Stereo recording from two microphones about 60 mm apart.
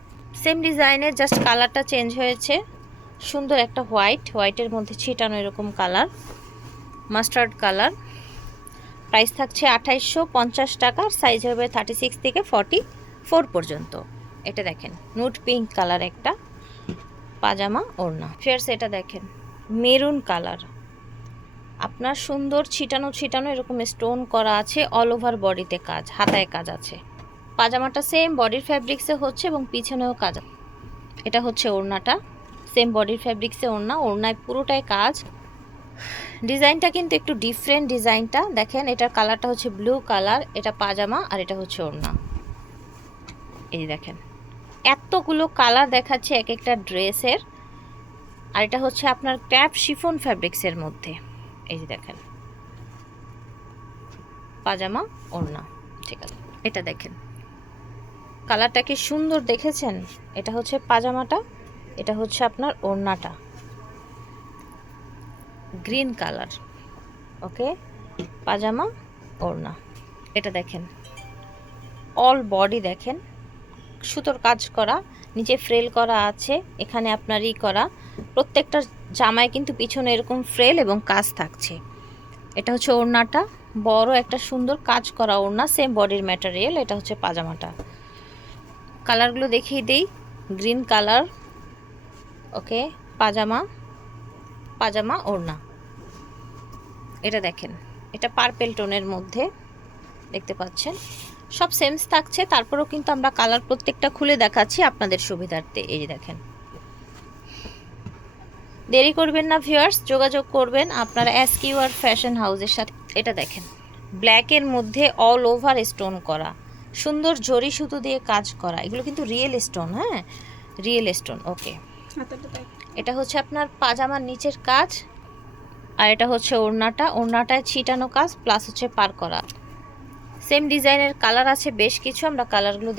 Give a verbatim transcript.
Same ডিজাইনের just কালারটা change হয়েছে। সুন্দর একটা হোয়াইট, হোয়াইটের মধ্যে ছিটানো এরকম কালার, মাস্টার্ড কালার। প্রাইস থাকছে আঠাইশশো পঞ্চাশ টাকা। সাইজ হবে থার্টি সিক্স থেকে ফর্টি ফোর পর্যন্ত। এটা দেখেন নুড পিঙ্ক কালার একটা পাজামা ওড়না। ফেয়ার্স এটা দেখেন মেরুন কালার, আপনার সুন্দর ছিটানো ছিটানো এরকম স্টোন করা আছে, অল ওভার বডিতে কাজ, হাতায় কাজ আছে। পাজামাটা সেম বডির ফ্যাব্রিক্সে হচ্ছে এবং পিছনেও কাজ। এটা হচ্ছে ওড়নাটা, সেম বডির ফ্যাব্রিক্সে ওড়না, ওড়নায় পুরোটাই কাজ। ডিজাইনটা কিন্তু একটু ডিফারেন্ট ডিজাইনটা দেখেন। এটার কালারটা হচ্ছে ব্লু কালার, এটা পাজামা আর এটা হচ্ছে ওড়না। এই দেখেন এতগুলো কালার দেখাচ্ছে এক একটা ড্রেসের। আর এটা হচ্ছে আপনার ক্র্যাপ শিফন ফ্যাব্রিক্সের মধ্যে। এই যে দেখেন পাজামা ওড়না, ঠিক আছে। এটা দেখেন কালারটা কি সুন্দর দেখেছেন। এটা হচ্ছে পাজামাটা, এটা হচ্ছে আপনার ওড়নাটা, গ্রিন কালার। ওকে, পাজামা ওড়না। এটা দেখেন অল বডি দেখেন সুতোর কাজ করা, নিচে ফ্রেল করা আছে, এখানে আপনার ই করা। প্রত্যেকটা জামায় কিন্তু পিছনে এরকম ফ্রেল এবং কাজ থাকছে। এটা হচ্ছে ওড়নাটা, বড় একটা সুন্দর কাজ করা ওড়না, সেম বডির ম্যাটেরিয়াল। এটা হচ্ছে পাজামাটা। কালারগুলো দেখিয়ে দিই। গ্রিন কালার, ওকে, পাজামা, পাজামা ওড়না। এটা দেখেন এটা পার্পেল টোনের মধ্যে দেখতে পাচ্ছেন, সব সেমস থাকছে। তারপরেও কিন্তু আমরা কালার প্রত্যেকটা খুলে দেখাচ্ছি আপনাদের সুবিধার্থে। এই যে দেখেন, দেরি করবেন না ভিউয়ার্স, যোগাযোগ করবেন আপনারা এসকিউআর ফ্যাশন হাউসের সাথে। এটা দেখেন ব্ল্যাকের মধ্যে অল ওভার স্টোন করা, সুন্দর জরি সুতো দিয়ে কাজ করা। এগুলো কিন্তু রিয়েল স্টোন, হ্যাঁ রিয়েল স্টোন। ওকে, এটা হচ্ছে আপনার পাজামার নিচের কাজ, আর এটা হচ্ছে ওড়নাটা। ওড়নাটায় ছিটানো কাজ প্লাস হচ্ছে পার করা। সেম ডিজাইনের কালার আছে বেশ কিছু, আমরা কালারগুলো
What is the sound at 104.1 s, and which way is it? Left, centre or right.
Speech, left.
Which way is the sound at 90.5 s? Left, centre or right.
Left.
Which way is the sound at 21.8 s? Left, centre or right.
Centre.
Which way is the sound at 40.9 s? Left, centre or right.
Left.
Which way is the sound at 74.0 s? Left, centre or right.
Centre.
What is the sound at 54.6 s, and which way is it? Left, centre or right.
A woman's voice, left.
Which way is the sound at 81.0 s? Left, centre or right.
Left.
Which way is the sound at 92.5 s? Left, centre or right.
Left.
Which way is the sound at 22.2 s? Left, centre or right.
Centre.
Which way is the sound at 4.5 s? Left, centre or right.
Left.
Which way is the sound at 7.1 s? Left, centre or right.
Left.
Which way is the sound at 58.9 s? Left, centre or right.
Left.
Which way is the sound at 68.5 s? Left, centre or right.
Left.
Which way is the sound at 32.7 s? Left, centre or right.
Left.